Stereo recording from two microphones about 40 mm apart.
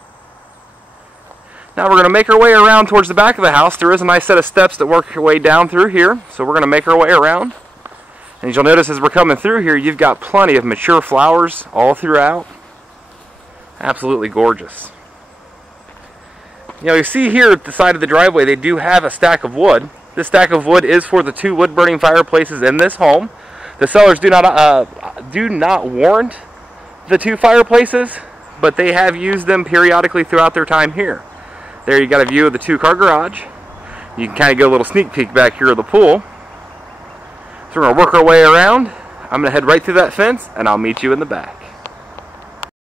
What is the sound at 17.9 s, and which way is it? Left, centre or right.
A man's voice, right.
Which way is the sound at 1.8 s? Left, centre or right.
Right.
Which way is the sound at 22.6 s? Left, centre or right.
Right.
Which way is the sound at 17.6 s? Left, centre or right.
Right.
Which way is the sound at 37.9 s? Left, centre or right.
Right.